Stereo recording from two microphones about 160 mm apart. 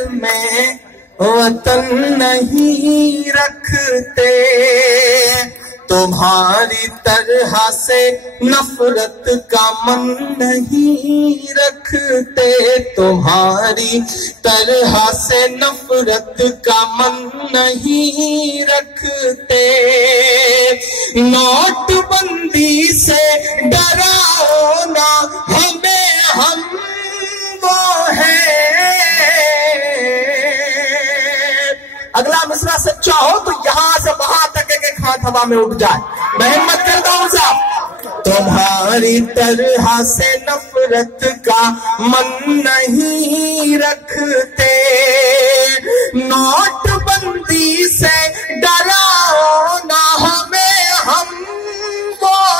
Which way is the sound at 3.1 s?
15° left (ahead or behind).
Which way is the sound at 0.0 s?
15° left (ahead or behind).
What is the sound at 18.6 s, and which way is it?
Music, 35° left (ahead or behind).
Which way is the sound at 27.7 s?
15° left (ahead or behind).